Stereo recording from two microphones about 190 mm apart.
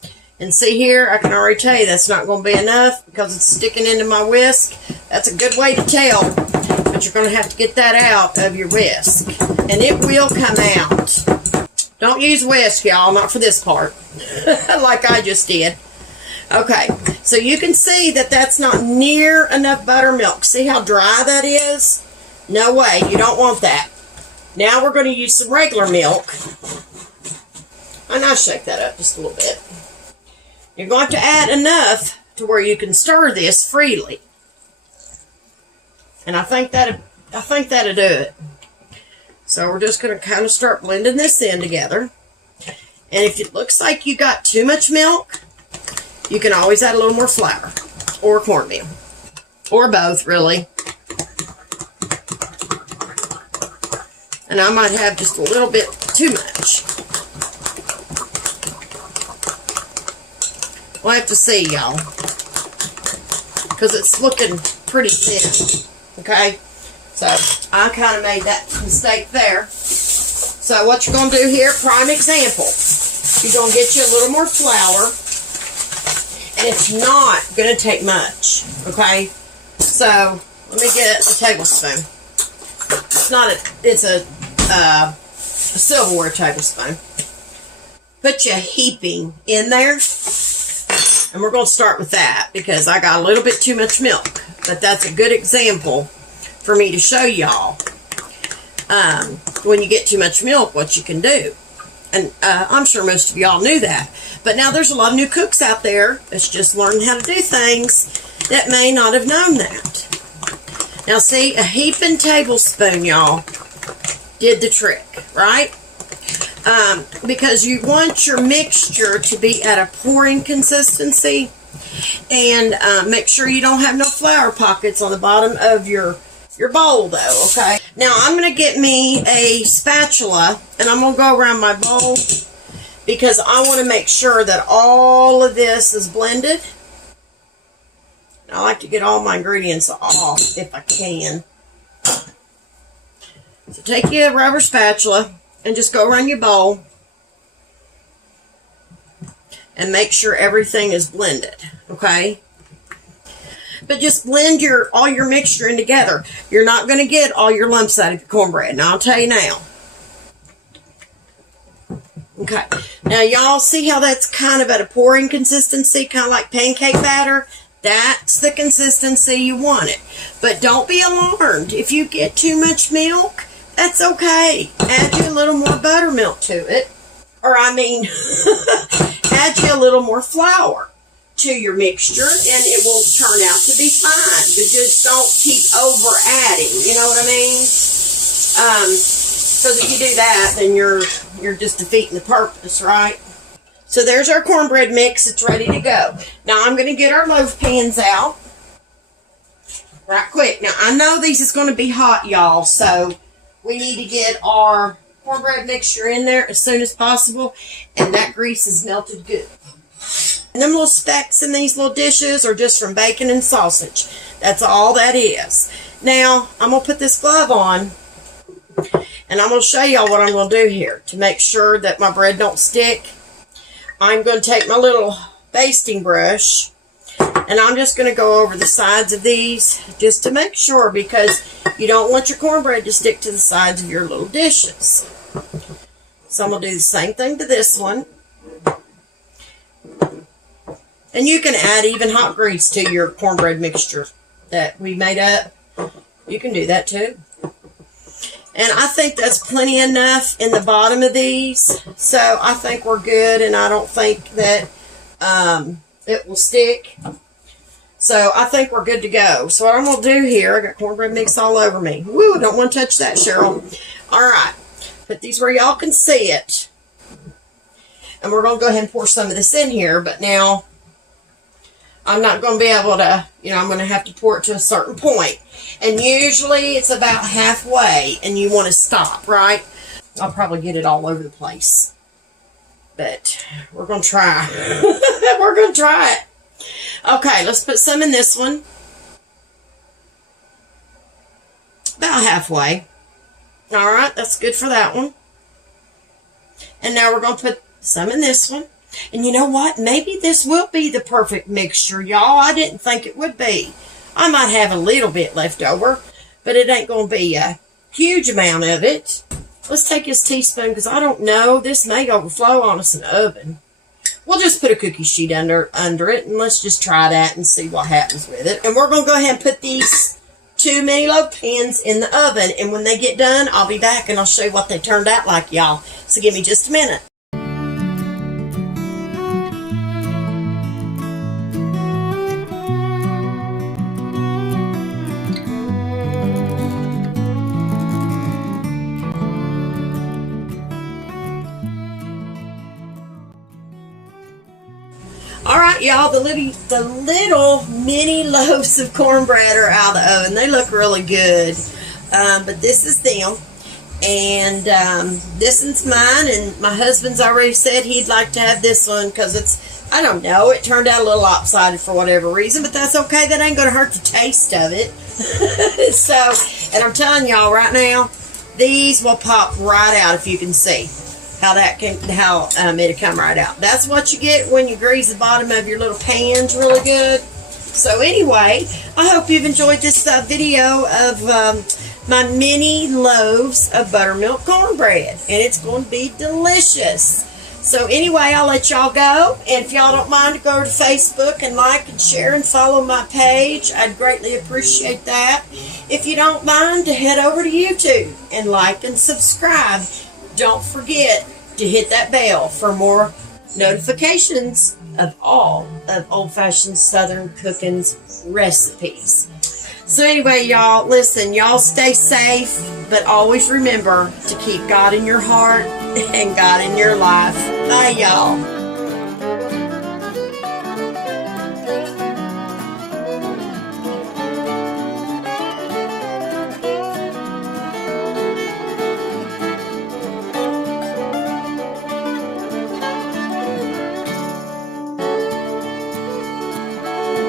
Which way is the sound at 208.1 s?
40° right (ahead or behind).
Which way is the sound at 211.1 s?
35° right (ahead or behind).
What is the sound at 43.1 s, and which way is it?
Speech, 40° right (ahead or behind).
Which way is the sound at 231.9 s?
30° right (ahead or behind).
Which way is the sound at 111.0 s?
45° right (ahead or behind).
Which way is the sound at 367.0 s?
40° right (ahead or behind).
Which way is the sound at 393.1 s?
35° right (ahead or behind).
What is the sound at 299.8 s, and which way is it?
A woman's voice, 35° right (ahead or behind).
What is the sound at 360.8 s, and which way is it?
A woman's voice, 30° right (ahead or behind).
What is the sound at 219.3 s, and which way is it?
Speech, 40° right (ahead or behind).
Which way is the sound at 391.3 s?
35° right (ahead or behind).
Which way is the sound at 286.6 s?
30° right (ahead or behind).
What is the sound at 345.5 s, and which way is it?
A woman's voice, 40° right (ahead or behind).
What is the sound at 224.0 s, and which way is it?
Speech, 30° right (ahead or behind).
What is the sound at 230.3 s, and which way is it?
Speech, 35° right (ahead or behind).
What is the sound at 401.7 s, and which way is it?
A woman's voice, 35° right (ahead or behind).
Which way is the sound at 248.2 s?
40° right (ahead or behind).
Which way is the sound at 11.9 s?
45° right (ahead or behind).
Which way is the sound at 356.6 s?
35° right (ahead or behind).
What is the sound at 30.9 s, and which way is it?
Speech, 35° right (ahead or behind).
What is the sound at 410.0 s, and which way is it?
Speech, 50° right (ahead or behind).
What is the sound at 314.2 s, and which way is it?
A woman's voice, 30° right (ahead or behind).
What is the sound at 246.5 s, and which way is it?
Speech, 30° right (ahead or behind).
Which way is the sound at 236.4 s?
35° right (ahead or behind).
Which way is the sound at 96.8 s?
45° right (ahead or behind).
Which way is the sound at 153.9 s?
45° right (ahead or behind).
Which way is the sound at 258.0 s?
35° right (ahead or behind).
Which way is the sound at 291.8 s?
35° right (ahead or behind).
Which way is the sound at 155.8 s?
45° right (ahead or behind).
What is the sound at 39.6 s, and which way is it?
Speech, 45° right (ahead or behind).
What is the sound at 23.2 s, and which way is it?
Speech, 35° right (ahead or behind).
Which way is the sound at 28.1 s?
30° right (ahead or behind).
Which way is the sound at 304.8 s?
35° right (ahead or behind).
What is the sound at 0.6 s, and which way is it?
Speech, 40° right (ahead or behind).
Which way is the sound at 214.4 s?
35° right (ahead or behind).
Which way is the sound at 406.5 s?
45° right (ahead or behind).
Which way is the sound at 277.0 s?
30° right (ahead or behind).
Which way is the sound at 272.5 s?
30° right (ahead or behind).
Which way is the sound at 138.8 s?
40° right (ahead or behind).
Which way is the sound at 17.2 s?
40° right (ahead or behind).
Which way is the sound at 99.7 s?
45° right (ahead or behind).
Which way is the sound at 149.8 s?
40° right (ahead or behind).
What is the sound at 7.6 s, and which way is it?
Speech, 45° right (ahead or behind).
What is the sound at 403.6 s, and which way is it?
Speech, 45° right (ahead or behind).